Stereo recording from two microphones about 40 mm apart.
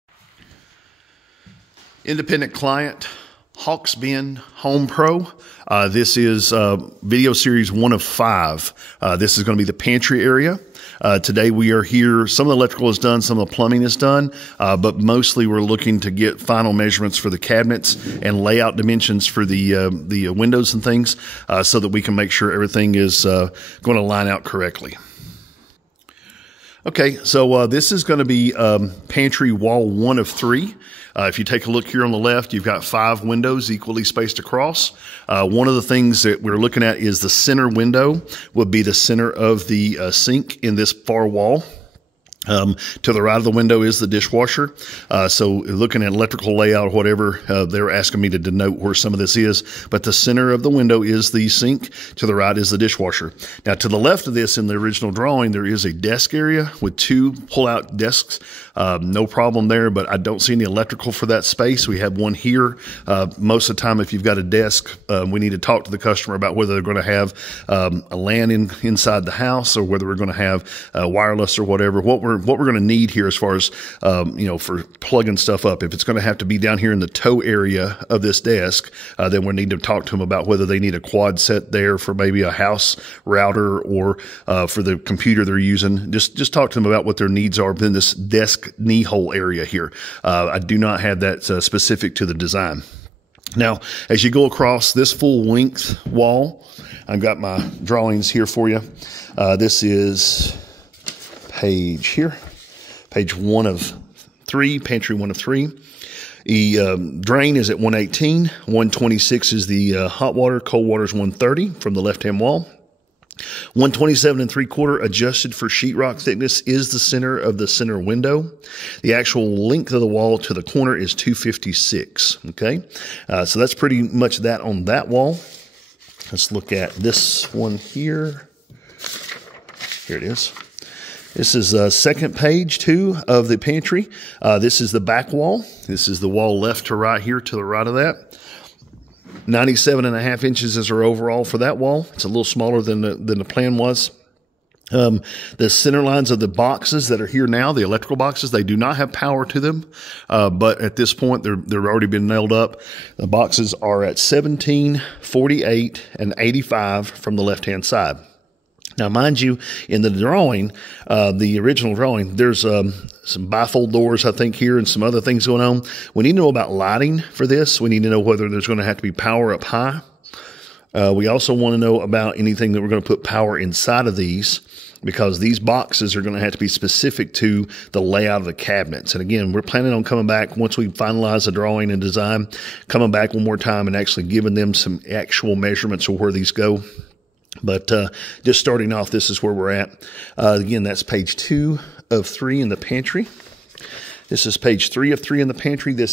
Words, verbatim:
Independent client, Hawks Bend Home Pro. Uh, this is uh, video series one of five. Uh, this is going to be the pantry area. Uh, today we are here. Some of the electrical is done, some of the plumbing is done, uh, but mostly we're looking to get final measurements for the cabinets and layout dimensions for the uh, the windows and things, uh, so that we can make sure everything is uh, going to line out correctly. Okay, so uh, this is going to be um, pantry wall one of three. Uh, if you take a look here on the left, you've got five windows equally spaced across. Uh, one of the things that we're looking at is the center window would be the center of the uh, sink in this far wall. Um, to the right of the window is the dishwasher. Uh, so looking at electrical layout or whatever, uh, they're asking me to denote where some of this is, but the center of the window is the sink. To the right is the dishwasher. Now to the left of this in the original drawing, there is a desk area with two pull-out desks. Um, no problem there, but I don't see any electrical for that space. We have one here. Uh, most of the time, if you've got a desk, uh, we need to talk to the customer about whether they're going to have um, a LAN in, inside the house or whether we're going to have uh, wireless or whatever. What we're what we're going to need here as far as um, you know, for plugging stuff up. If it's going to have to be down here in the toe area of this desk, uh, then we need to talk to them about whether they need a quad set there for maybe a house router or uh, for the computer they're using. Just just talk to them about what their needs are within this desk knee hole area here. Uh, I do not have that uh, specific to the design. Now, as you go across this full length wall, I've got my drawings here for you. Uh, this is page here, page one of three, pantry one of three. The um, drain is at one eighteen, one twenty-six is the uh, hot water, cold water is one thirty from the left-hand wall. one twenty-seven and three quarter adjusted for sheetrock thickness is the center of the center window. The actual length of the wall to the corner is two fifty-six. Okay, uh, so that's pretty much that on that wall. Let's look at this one here. Here it is. This is the second page, too, of the pantry. Uh, this is the back wall. This is the wall left to right here to the right of that. ninety-seven and a half inches is our overall for that wall. It's a little smaller than the, than the plan was. Um, the center lines of the boxes that are here now, the electrical boxes, they do not have power to them. Uh, but at this point, they're, they're already been nailed up. The boxes are at seventeen, forty-eight, and eighty-five from the left-hand side. Now, mind you, in the drawing, uh, the original drawing, there's um, some bifold doors, I think, here and some other things going on. We need to know about lighting for this. We need to know whether there's going to have to be power up high. Uh, we also want to know about anything that we're going to put power inside of these, because these boxes are going to have to be specific to the layout of the cabinets. And again, we're planning on coming back once we finalize the drawing and design, coming back one more time and actually giving them some actual measurements of where these go. But uh, just starting off, this is where we're at. Uh, again, that's page two of three in the pantry. This is page three of three in the pantry. This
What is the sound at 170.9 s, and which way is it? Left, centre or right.
Speech, left.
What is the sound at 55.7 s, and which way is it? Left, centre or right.
Speech, centre.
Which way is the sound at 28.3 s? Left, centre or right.
Left.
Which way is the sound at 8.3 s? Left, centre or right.
Left.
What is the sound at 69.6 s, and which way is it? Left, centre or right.
Speech, left.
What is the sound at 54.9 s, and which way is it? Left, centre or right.
Speech, left.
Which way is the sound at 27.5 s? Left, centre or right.
Left.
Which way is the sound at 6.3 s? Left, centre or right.
Left.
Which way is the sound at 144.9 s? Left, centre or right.
Left.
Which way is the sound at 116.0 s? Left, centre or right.
Centre.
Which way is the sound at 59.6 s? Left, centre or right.
Left.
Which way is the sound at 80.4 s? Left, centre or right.
Left.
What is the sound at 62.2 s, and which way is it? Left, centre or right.
Speech, left.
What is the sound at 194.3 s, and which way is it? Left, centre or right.
Speech, left.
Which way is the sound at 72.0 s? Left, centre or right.
Left.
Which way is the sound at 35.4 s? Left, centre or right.
Left.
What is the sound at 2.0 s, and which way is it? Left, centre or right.
A man's voice, centre.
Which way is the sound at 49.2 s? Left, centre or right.
Centre.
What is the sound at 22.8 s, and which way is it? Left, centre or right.
Speech, right.